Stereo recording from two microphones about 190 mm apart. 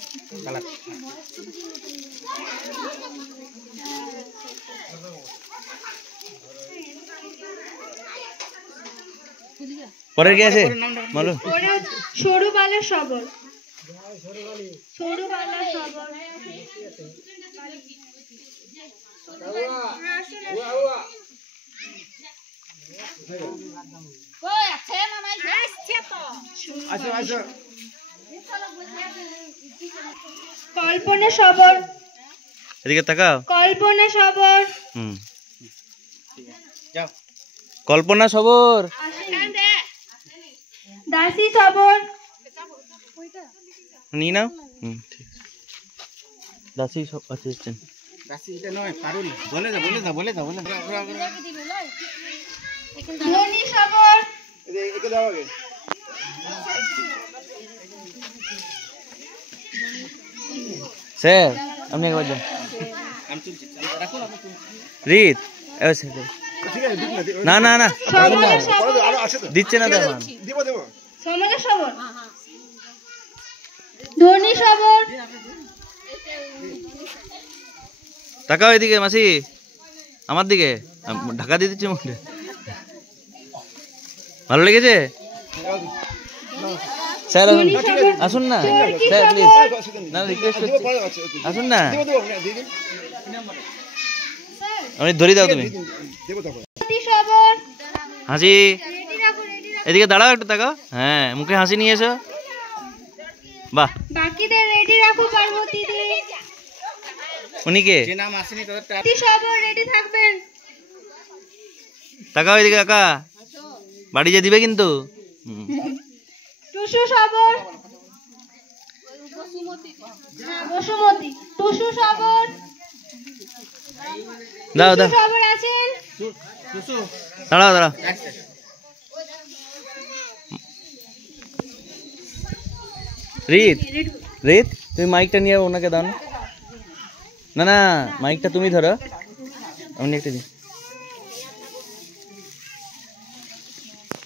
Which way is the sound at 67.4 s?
10° right (ahead or behind).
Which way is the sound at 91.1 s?
20° right (ahead or behind).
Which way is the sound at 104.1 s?
50° left (ahead or behind).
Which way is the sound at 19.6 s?
65° right (ahead or behind).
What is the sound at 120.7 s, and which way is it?
Speech, 20° left (ahead or behind).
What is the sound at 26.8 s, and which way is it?
Speech, 55° right (ahead or behind).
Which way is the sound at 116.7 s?
25° left (ahead or behind).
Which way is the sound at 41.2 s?
25° left (ahead or behind).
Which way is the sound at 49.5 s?
45° right (ahead or behind).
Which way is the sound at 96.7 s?
30° left (ahead or behind).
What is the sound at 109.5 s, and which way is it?
A child's voice, 45° left (ahead or behind).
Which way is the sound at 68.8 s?
35° right (ahead or behind).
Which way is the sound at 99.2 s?
55° left (ahead or behind).